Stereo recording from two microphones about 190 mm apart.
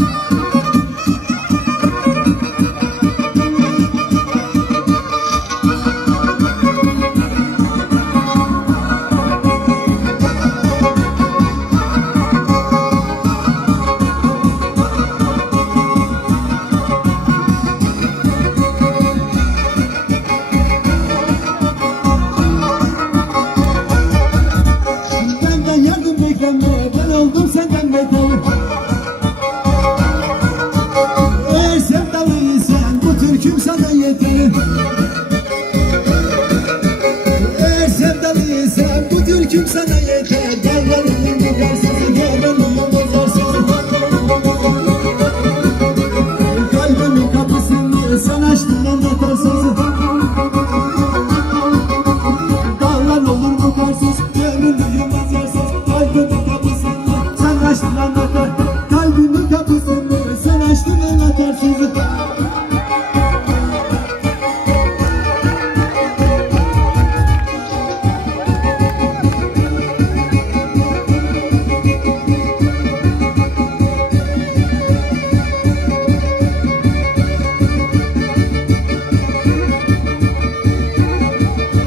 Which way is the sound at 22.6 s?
10° right (ahead or behind).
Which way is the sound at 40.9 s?
50° right (ahead or behind).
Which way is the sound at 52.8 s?
35° right (ahead or behind).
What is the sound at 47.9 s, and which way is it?
Music, 25° left (ahead or behind).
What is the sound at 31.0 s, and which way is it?
Music, 25° right (ahead or behind).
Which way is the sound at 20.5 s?
50° right (ahead or behind).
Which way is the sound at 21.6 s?
35° right (ahead or behind).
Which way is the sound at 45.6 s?
15° right (ahead or behind).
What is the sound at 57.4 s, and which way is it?
Music, 20° right (ahead or behind).